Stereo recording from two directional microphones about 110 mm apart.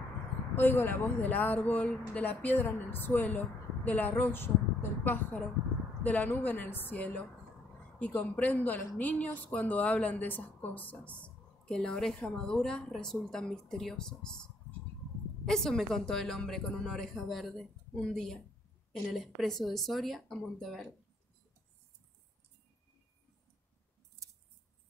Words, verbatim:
Oigo la voz del árbol, de la piedra en el suelo, del arroyo, del pájaro, de la nube en el cielo. Y comprendo a los niños cuando hablan de esas cosas, que en la oreja madura resultan misteriosas. Eso me contó el hombre con una oreja verde, un día, en el expreso de Soria a Monteverde.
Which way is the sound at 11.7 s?
5° left (ahead or behind).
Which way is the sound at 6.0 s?
15° left (ahead or behind).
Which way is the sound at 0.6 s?
20° left (ahead or behind).